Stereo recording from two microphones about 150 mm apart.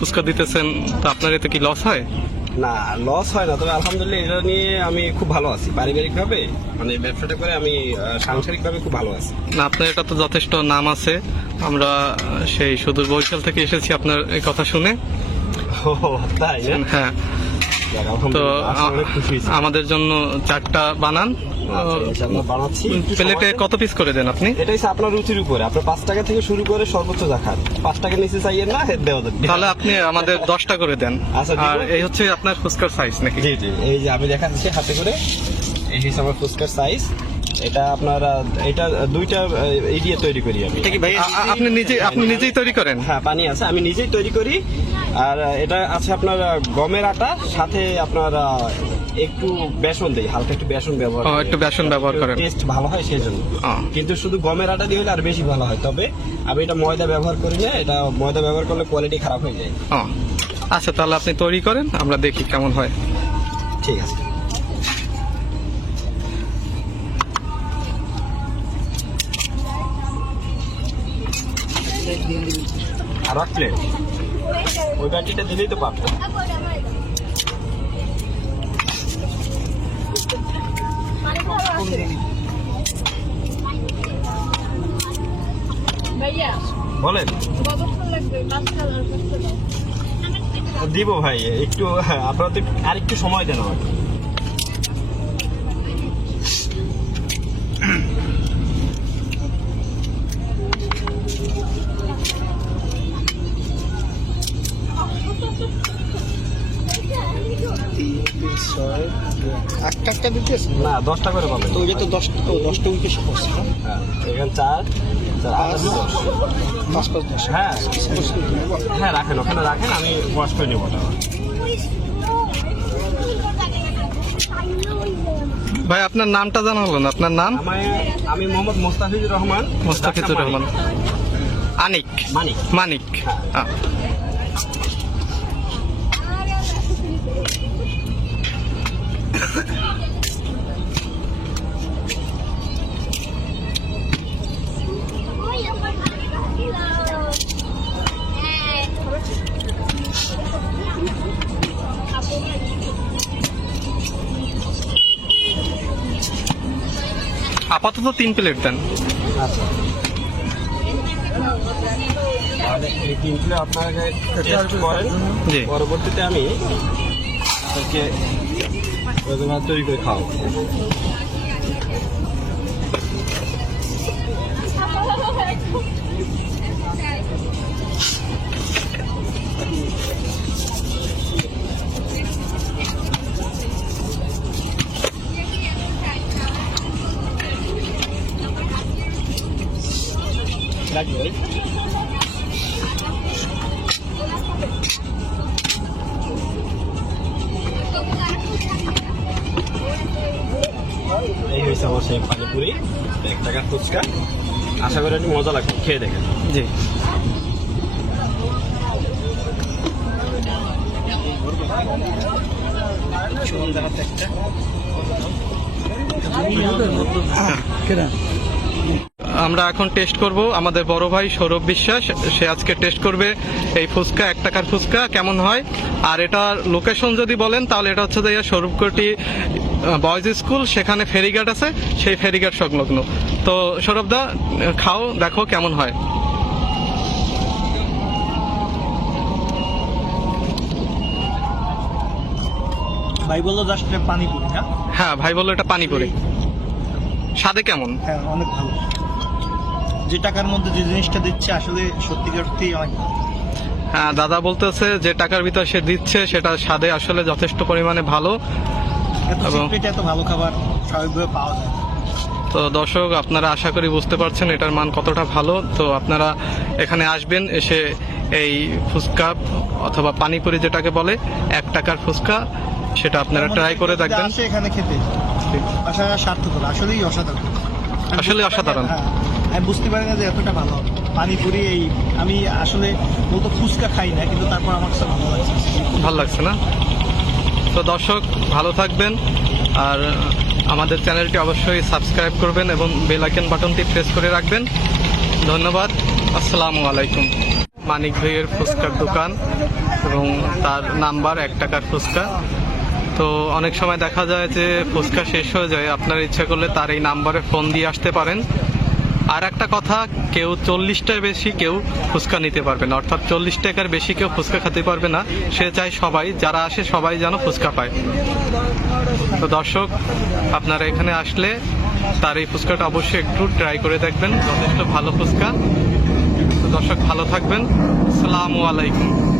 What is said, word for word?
পুরস্কার দিতেছেন, তো আপনার এতে কি লস হয়? না, লস হয় না, তবে আলহামদুলিল্লাহ এটা নিয়ে আমি খুব ভালো আছি। পারিবারিকভাবে মানে ব্যবসাটা করে আমি সাংসারিকভাবে খুব ভালো আছি। না, আপনার এটা তো যথেষ্ট নাম আছে, আমরা সেই সুদূর বরিশাল থেকে এসেছি আপনার এই কথা শুনে। তাই না? হ্যাঁ, তো আমাদের জন্য চারটা বানান। বানাচ্ছি। প্লেটে কত পিস করে দেন আপনি? এটা হচ্ছে আপনার রুচির উপরে, আপনার পাঁচ টাকা থেকে শুরু করে সর্বোচ্চ যা খান, পাঁচ টাকা নিচে চাইয়েন না, দেওয়া যাবে। তাহলে আপনি আমাদের দশটা করে দেন। আর এই হচ্ছে আপনার ফুচকার সাইজ নাকি? জি জি, এই যে আমি দেখাচ্ছি হাতে করে, এই হচ্ছে আমার ফুচকার সাইজ। এটা আপনারা এটা দুইটা এই দিয়ে তৈরি করি আমি। আপনি নিজে আপনি নিজেই তৈরি করেন? হ্যাঁ, পানি আছে, আমি নিজেই তৈরি করি। আর এটা আছে আপনার গমের আটা, সাথে আপনার একটু বেসন দেই, হালকা একটু বেসন ব্যবহার করি। একটু বেসন ব্যবহার করেন, টেস্ট ভালো হয় সেই জন্য। কিন্তু শুধু গমের আটা দিয়ে হলে আর বেশি ভালো হয়, তবে আমি এটা ময়দা ব্যবহার করি না, এটা ময়দা ব্যবহার করলে কোয়ালিটি খারাপ হয়ে যায়। আচ্ছা, তাহলে আপনি তৈরি করেন, আমরা দেখি কেমন হয়। ঠিক আছে। আর এক প্লেট ওই বাটিটা দিলেই তো পারবো। বলেন দিব ভাই, একটু আপনারা তো আর একটু সময় দেন আমাকে। একটা দিতেছ না, দশটা করে পাবেন। তো ওইটা তো দশটা দশটা উইকেট পড়ছে। হ্যাঁ, এখানে চার পাঁচ পাঁচ দশ। হ্যাঁ হ্যাঁ, রাখেন ওখানে রাখেন, আমি ওয়াশ করে নেব। ভাই, আপনার নামটা জানা হলো না? আপনার নাম? আমি মোহাম্মদ মোস্তাফিজুর রহমান। মোস্তাফিজুর রহমান। আনিক মানিক মানিক। হ্যাঁ। আপাতত তিন প্লেট দেন। পরবর্তীতে আমি তৈরি করে খাওয়াবো। Lagi. এই হয়েছে আমার সেই পানিপুরি এক টাকা ফুচকা আশা করি একটু মজা লাগবে খেয়ে দেখেন জি আমরা এখন টেস্ট করব আমাদের বড় ভাই সৌরভ বিশ্বাস সে আজকে টেস্ট করবে এই ফুচকা এক টাকার ফুচকা কেমন হয় আর এটা লোকেশন যদি বলেন তাহলে এটা হচ্ছে যে স্বরূপকোটি বয়েজ স্কুল সেখানে ফেরিঘাট আছে সেই ফেরিঘাট সংলগ্ন তো সৌরভ দা খাও দেখো কেমন হয় ভাই বললো জাস্ট পানিপুরি না হ্যাঁ ভাই বললো এটা পানিপুরি স্বাদে কেমন হ্যাঁ অনেক ভালো যে টাকার মধ্যে যে জিনিসটা দিচ্ছে আসলে সত্যিকার অর্থেই অনেক হ্যাঁ দাদা বলতেছে যে টাকার ভিতর সে দিচ্ছে সেটা স্বাদে আসলে যথেষ্ট পরিমাণে ভালো এবং এত ভালো খাবার স্বাভাবিকভাবে পাওয়া যায় তো দর্শক আপনারা আশা করি বুঝতে পারছেন এটার মান কতটা ভালো তো আপনারা এখানে আসবেন এসে এই ফুচকা অথবা পানিপুরি যেটাকে বলে এক টাকার ফুচকা সেটা আপনারা ট্রাই করে দেখবেন এখানে খেতে আসলে সার্থক আসলেই অসাধারণ আসলে অসাধারণ আমি বুঝতে পারি না যে এতটা ভালো পানিপুরি এই আমি আসলে মূলত ফুচকা খাই না কিন্তু তারপর আমার কাছে ভালো লাগছে ভালো লাগছে না তো দর্শক ভালো থাকবেন আর আমাদের চ্যানেলটি অবশ্যই সাবস্ক্রাইব করবেন এবং বেল আইকন বাটনটি প্রেস করে রাখবেন ধন্যবাদ আসসালামু আলাইকুম মানিক ভাইয়ের ফুচকার দোকান এবং তার নাম্বার এক টাকার ফুচকা তো অনেক সময় দেখা যায় যে ফুচকা শেষ হয়ে যায় আপনার ইচ্ছা করলে তার এই নাম্বারে ফোন দিয়ে আসতে পারেন আর একটা কথা কেউ চল্লিশটার বেশি কেউ ফুচকা নিতে পারবে না অর্থাৎ চল্লিশ টাকার বেশি কেউ ফুচকা খেতে পারবে না সে চায় সবাই যারা আসে সবাই যেন ফুচকা পায় তো দর্শক আপনারা এখানে আসলে তার এই ফুচকাটা অবশ্যই একটু ট্রাই করে দেখবেন যথেষ্ট ভালো ফুচকা তো দর্শক ভালো থাকবেন আসসালামু আলাইকুম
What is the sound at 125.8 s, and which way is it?
Speech, 5° left (ahead or behind).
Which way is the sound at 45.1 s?
Centre (ahead or behind).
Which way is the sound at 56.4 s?
15° left (ahead or behind).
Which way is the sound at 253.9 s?
Centre (ahead or behind).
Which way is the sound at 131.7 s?
10° left (ahead or behind).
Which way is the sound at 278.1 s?
5° left (ahead or behind).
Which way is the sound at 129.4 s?
Centre (ahead or behind).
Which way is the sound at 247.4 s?
5° left (ahead or behind).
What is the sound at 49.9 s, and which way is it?
Speech, 10° left (ahead or behind).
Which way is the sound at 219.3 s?
10° left (ahead or behind).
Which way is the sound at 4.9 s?
10° left (ahead or behind).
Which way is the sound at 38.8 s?
5° right (ahead or behind).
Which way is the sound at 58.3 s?
Centre (ahead or behind).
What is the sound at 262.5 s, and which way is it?
Speech, 5° left (ahead or behind).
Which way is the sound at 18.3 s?
5° left (ahead or behind).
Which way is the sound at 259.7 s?
15° left (ahead or behind).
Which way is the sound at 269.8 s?
5° left (ahead or behind).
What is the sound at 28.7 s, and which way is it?
Speech, 5° right (ahead or behind).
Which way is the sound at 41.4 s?
5° left (ahead or behind).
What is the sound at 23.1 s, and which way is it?
Speech, 5° left (ahead or behind).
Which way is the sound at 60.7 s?
5° left (ahead or behind).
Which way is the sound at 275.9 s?
15° left (ahead or behind).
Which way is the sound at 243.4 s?
10° left (ahead or behind).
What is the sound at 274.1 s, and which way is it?
Speech, 15° left (ahead or behind).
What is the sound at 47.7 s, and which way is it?
Speech, centre (ahead or behind).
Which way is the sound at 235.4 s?
10° left (ahead or behind).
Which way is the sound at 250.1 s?
10° left (ahead or behind).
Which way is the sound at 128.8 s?
20° left (ahead or behind).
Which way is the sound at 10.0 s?
5° left (ahead or behind).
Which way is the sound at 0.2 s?
Centre (ahead or behind).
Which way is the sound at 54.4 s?
20° left (ahead or behind).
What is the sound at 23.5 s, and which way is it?
Speech, 5° left (ahead or behind).